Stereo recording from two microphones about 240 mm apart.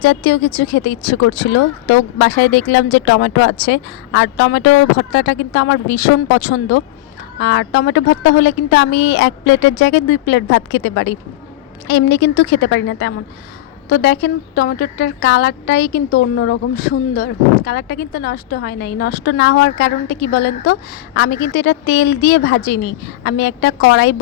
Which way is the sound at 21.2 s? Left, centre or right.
Left.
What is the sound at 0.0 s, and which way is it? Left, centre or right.
Speech, left.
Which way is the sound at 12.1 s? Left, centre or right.
Left.